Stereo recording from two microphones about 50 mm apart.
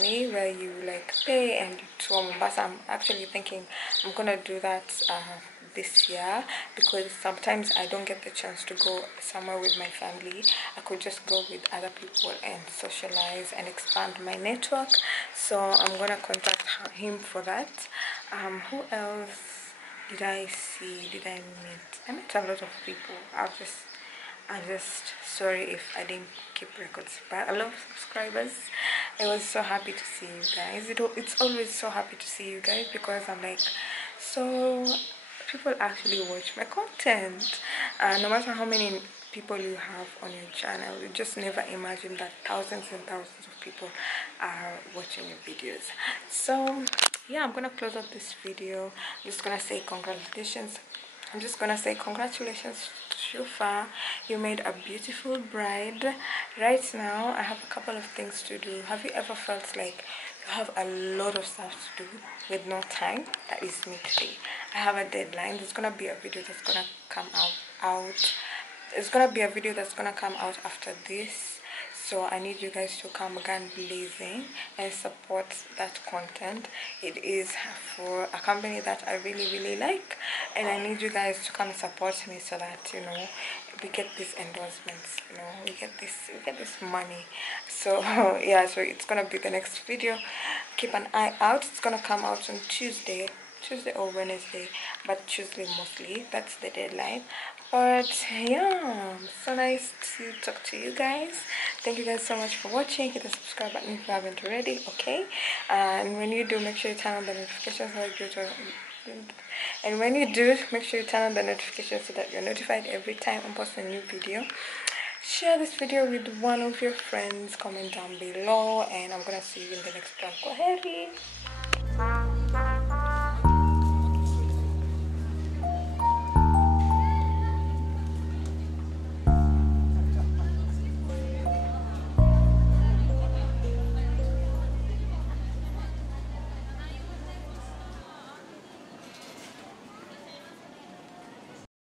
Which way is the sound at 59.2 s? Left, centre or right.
Left.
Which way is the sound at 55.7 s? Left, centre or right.
Centre.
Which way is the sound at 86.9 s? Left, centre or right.
Centre.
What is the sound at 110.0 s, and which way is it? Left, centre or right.
Speech, centre.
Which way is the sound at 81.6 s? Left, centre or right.
Left.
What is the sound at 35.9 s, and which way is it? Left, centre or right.
Speech, left.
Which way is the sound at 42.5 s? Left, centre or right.
Left.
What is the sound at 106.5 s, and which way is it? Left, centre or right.
Speech, left.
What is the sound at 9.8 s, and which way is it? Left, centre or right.
Speech, centre.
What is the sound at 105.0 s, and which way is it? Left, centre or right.
Speech, centre.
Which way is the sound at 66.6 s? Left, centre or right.
Left.